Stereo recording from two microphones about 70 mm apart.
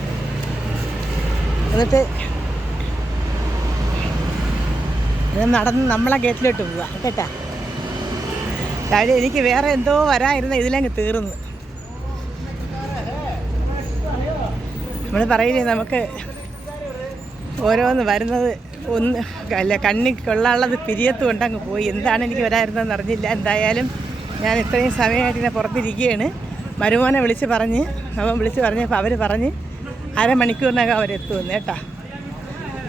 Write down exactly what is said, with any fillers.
എന്നിട്ട് ഇത് നടന്ന് നമ്മളെ ഗേറ്റിലോട്ട് പോവുക കേട്ടാ. കാര്യം എനിക്ക് വേറെ എന്തോ വരാതിരുന്ന ഇതിലങ്ങ് തീർന്നു. നമ്മൾ പറയില്ലേ നമുക്ക് ഓരോന്ന് വരുന്നത് ഒന്ന് അല്ല കണ്ണി കൊള്ളാനുള്ളത് പിരിയത്ത് കൊണ്ടങ്ങ് പോയി. എന്താണ് എനിക്ക് വരായിരുന്നതെന്ന് അറിഞ്ഞില്ല. എന്തായാലും ഞാൻ ഇത്രയും സമയമായിട്ട് ഇങ്ങനെ പുറത്തിരിക്കുകയാണ്. മരുമോനെ വിളിച്ച് പറഞ്ഞ് അവൻ വിളിച്ച് പറഞ്ഞപ്പോൾ അവർ പറഞ്ഞ് അരമണിക്കൂറിനകം അവരെത്തുമെന്ന് കേട്ടോ.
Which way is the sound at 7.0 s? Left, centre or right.
Left.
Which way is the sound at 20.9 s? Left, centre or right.
Left.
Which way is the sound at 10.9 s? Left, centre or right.
Left.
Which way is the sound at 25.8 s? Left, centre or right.
Centre.